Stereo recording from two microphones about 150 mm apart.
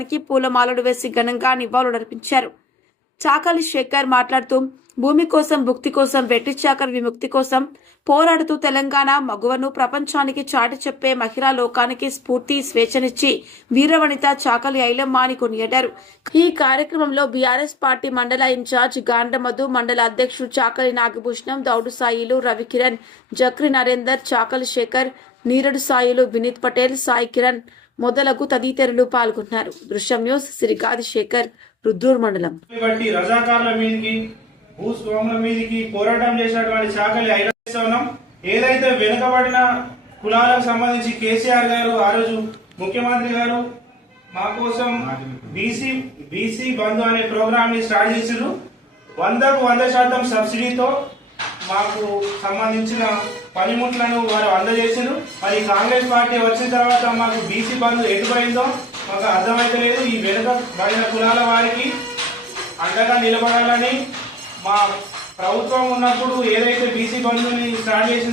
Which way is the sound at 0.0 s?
15° left (ahead or behind).